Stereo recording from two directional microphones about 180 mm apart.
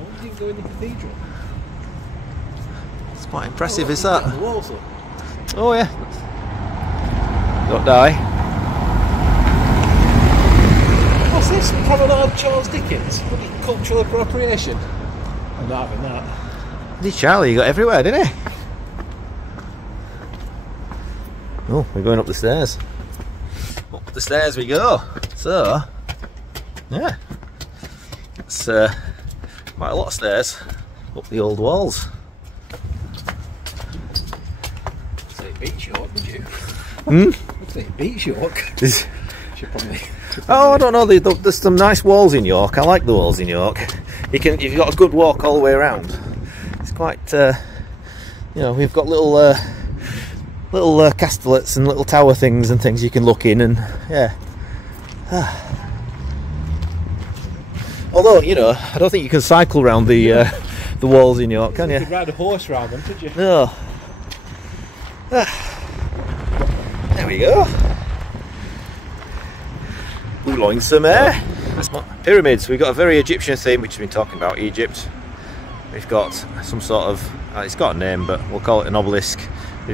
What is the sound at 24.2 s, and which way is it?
Speech, 5° left (ahead or behind).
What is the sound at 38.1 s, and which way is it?
Speech, 55° left (ahead or behind).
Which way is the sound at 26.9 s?
Centre (ahead or behind).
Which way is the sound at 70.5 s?
15° right (ahead or behind).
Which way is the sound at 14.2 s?
20° right (ahead or behind).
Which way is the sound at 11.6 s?
40° right (ahead or behind).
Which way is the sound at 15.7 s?
40° right (ahead or behind).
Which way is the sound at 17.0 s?
5° right (ahead or behind).